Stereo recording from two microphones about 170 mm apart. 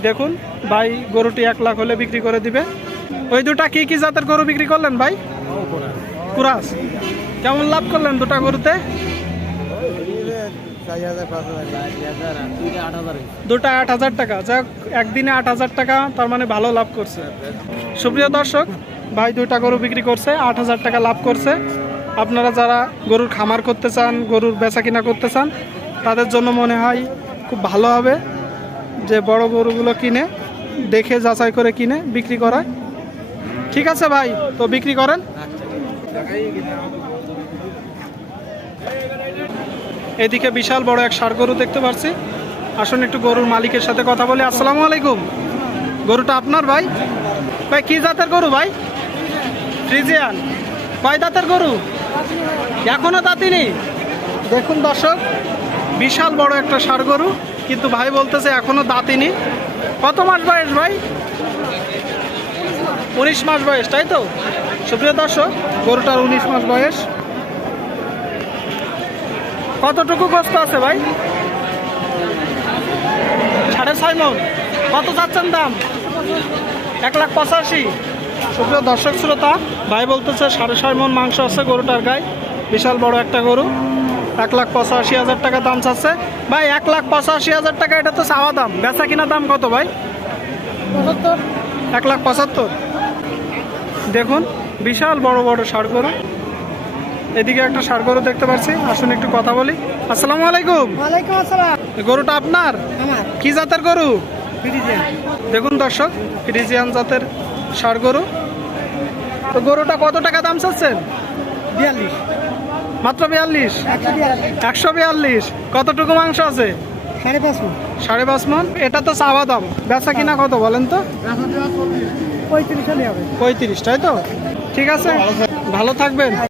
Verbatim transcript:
দেখুন ভাই গরুটি এক লাখ হলে বিক্রি করে দিবে। ওই দুটা কি কি জাতের গরু বিক্রি করলেন ভাই? কুরাস। কেমন লাভ করলেন দুটা গরুতে? দুটা আট হাজার টাকা। যাক একদিনে আট হাজার টাকা, তার মানে ভালো লাভ করছে। সুপ্রিয় দর্শক, ভাই দুইটা গরু বিক্রি করছে, আট হাজার টাকা লাভ করছে। আপনারা যারা গরুর খামার করতে চান, গরুর বেচা কিনা করতে চান, তাদের জন্য মনে হয় খুব ভালো হবে যে বড় গরুগুলো কিনে দেখে যাচাই করে কিনে বিক্রি করায়। ঠিক আছে ভাই, তো বিক্রি করেন। এদিকে বিশাল বড় এক ষাঁড় গরু দেখতে পাচ্ছি। আসুন একটু গরুর মালিকের সাথে কথা বলি। আসসালামু আলাইকুম। গরুটা আপনার ভাই? ভাই কি জাতের গরু ভাই? ফ্রিজিয়ান। কয় দাঁতের গরু? এখনো দাঁতিনি। দেখুন দর্শক, বিশাল বড় একটা ষাঁড় গরু, কিন্তু ভাই বলতেছে এখনো দাঁতিনি। কত মাস বয়স ভাই? উনিশ মাস বয়স, তাই তো? সুপ্রিয় দর্শক, গরুটার উনিশ মাস বয়স। কতটুকু গোস্ত আছে ভাই? সাড়ে ছয় মন। কত চাচ্ছেন দাম? এক লাখ পঁচাশি। সুপ্রিয় দর্শক শ্রোতা, ভাই বলতেছে সাড়ে ছয় মন মাংস আছে গরুটার গায়ে। বিশাল বড় একটা গরু, এক লাখ পঁচাশি হাজার টাকা দাম চাচ্ছে। ভাই এক লাখ পঁচাশি হাজার টাকা এটা তো চাওয়া দাম, বেচা কিনা দাম কত ভাই? পঁচাত্তর। এক লাখ পঁচাত্তর। দেখুন বিশাল বড় বড় ষাঁড় গরু। এদিকে একটা ষাঁড় গরু দেখতে পাচ্ছি। আসুন একটু কথা বলি। আসসালামু আলাইকুম। ওয়ালাইকুম আসসালাম। গরুটা আপনার? আমার। কি জাতের গরু? ফ্রিজিয়ান। দেখুন দর্শক, ফ্রিজিয়ান জাতের ষাঁড় গরু। তো গরুটা কত টাকা দাম চাচ্ছেন? বিয়াল্লিশ। মাত্র বিয়াল্লিশ? একশো বিয়াল্লিশ। কতটুকু মাংস আছে? সাড়ে পাঁচ মন। সাড়ে পাঁচ মন। এটা তো চাওয়া দাম, বেচা কিনা কত বলেন তো? পঁয়ত্রিশ হলে হবে। পঁয়ত্রিশ, তাই তো? ঠিক আছে, ভালো থাকবেন।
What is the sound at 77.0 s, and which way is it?
Speech, 10° left (ahead or behind).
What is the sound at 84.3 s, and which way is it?
Speech, 10° left (ahead or behind).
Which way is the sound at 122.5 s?
10° left (ahead or behind).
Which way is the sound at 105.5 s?
5° left (ahead or behind).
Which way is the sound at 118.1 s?
5° left (ahead or behind).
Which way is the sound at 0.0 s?
10° left (ahead or behind).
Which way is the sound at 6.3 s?
5° left (ahead or behind).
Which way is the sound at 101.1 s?
45° left (ahead or behind).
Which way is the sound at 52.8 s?
Centre (ahead or behind).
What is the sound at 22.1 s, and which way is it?
Speech, 5° left (ahead or behind).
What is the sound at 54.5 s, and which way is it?
Speech, 25° left (ahead or behind).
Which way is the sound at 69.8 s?
10° left (ahead or behind).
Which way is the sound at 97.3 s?
10° left (ahead or behind).